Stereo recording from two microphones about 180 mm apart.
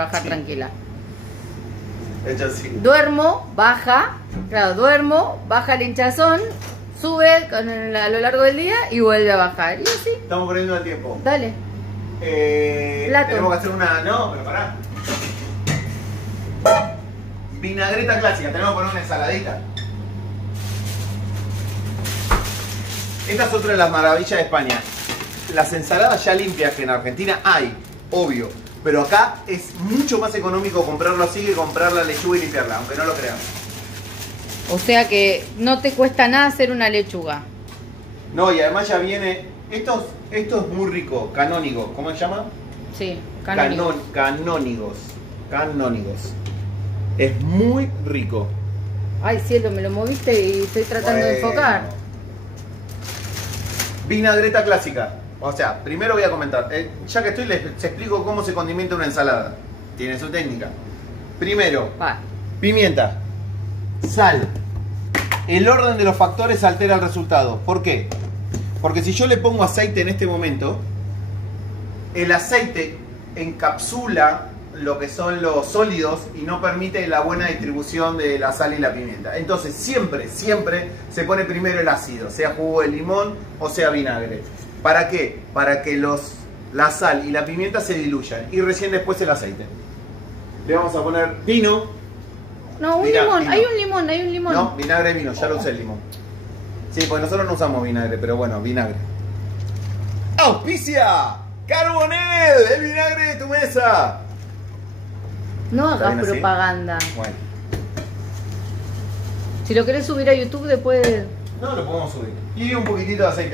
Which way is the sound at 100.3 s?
55° right (ahead or behind).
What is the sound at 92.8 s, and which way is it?
A woman's voice, 10° right (ahead or behind).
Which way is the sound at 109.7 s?
Centre (ahead or behind).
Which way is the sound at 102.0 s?
30° right (ahead or behind).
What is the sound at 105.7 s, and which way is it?
A woman's voice, 10° right (ahead or behind).